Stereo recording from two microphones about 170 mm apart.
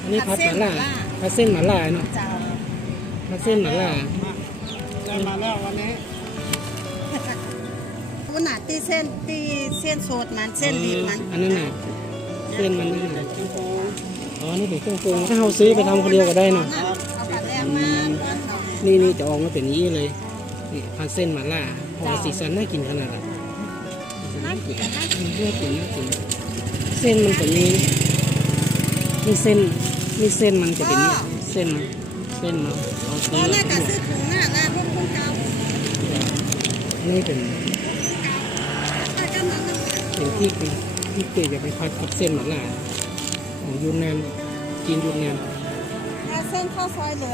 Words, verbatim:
อันนี้ผัดหม่าล่าผัดเส้นหม่าล่าเนาะผัดเส้นหม่าล่าได้มาแล้ววันนี้วันน่ะตีเส้นตีเส้นสดมันเส้นดิบมันอันนั้นน่ะเส้นมันนี่น่ะอ๋อนี่เป็นเครื่องปรุงถ้าเราซื้อไปทำคนเดียวก็ได้เนาะนี่นี่จะออกมาเป็นยี่เลยนี่ผัดเส้นหม่าล่าพอสีสันน่ากินขนาดนั้นน่ากินน่ากินน่ากินน่ากินเส้นมันจะมีมีเส้นมีเส้นมันจะเป็นนี่เส้นเส้นมันเอาซื้อน่าจะซื้อถุงหน้าแล้วพวกคนเก่านี่เป็นเป็นที่เป็นที่เตะจะไปผัดกับเส้นหม่าล่าของยูนนานจีนยูนนานเส้นข้าวซอยเหลือ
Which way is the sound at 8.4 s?
55° left (ahead or behind).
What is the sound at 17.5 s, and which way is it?
Vehicle, 90° left.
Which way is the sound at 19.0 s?
15° left (ahead or behind).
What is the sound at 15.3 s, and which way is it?
Speech, 5° left (ahead or behind).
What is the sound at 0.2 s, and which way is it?
Speech, 90° left.